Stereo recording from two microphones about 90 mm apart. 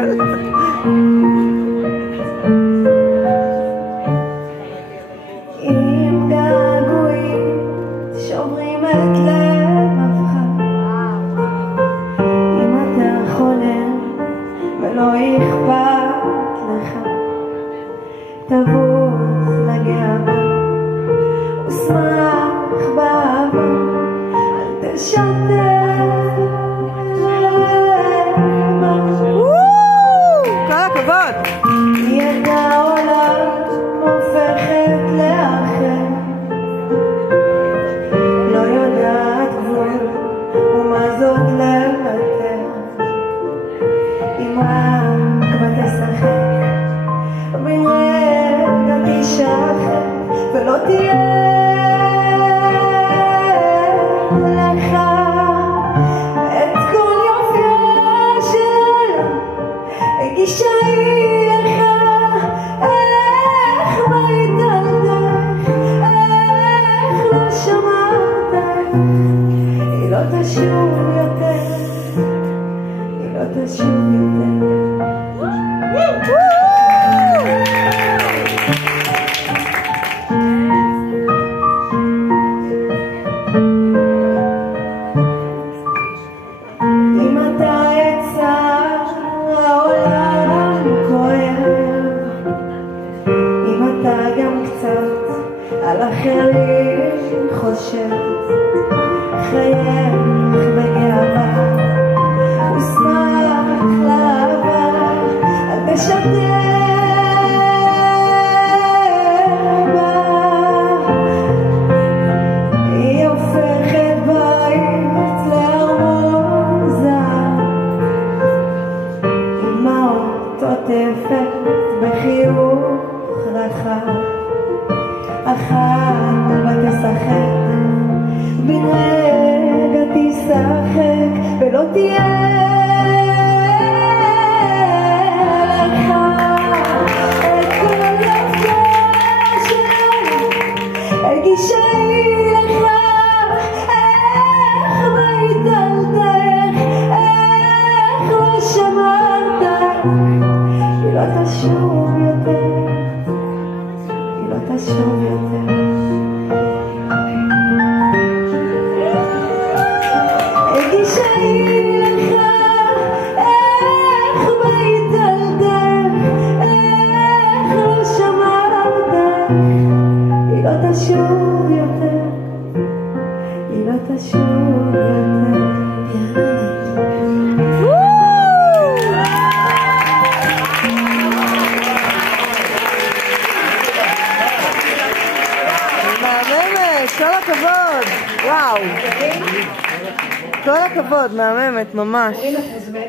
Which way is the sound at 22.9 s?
25° right (ahead or behind).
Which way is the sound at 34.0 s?
25° right (ahead or behind).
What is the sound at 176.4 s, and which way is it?
Music, 20° right (ahead or behind).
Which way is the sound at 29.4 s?
35° left (ahead or behind).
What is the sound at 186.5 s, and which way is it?
Applause, 50° left (ahead or behind).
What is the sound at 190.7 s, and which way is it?
Speech, 50° left (ahead or behind).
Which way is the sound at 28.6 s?
25° right (ahead or behind).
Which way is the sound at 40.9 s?
25° right (ahead or behind).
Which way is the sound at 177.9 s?
20° left (ahead or behind).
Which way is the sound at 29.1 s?
10° right (ahead or behind).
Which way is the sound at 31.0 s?
25° left (ahead or behind).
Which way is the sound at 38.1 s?
25° right (ahead or behind).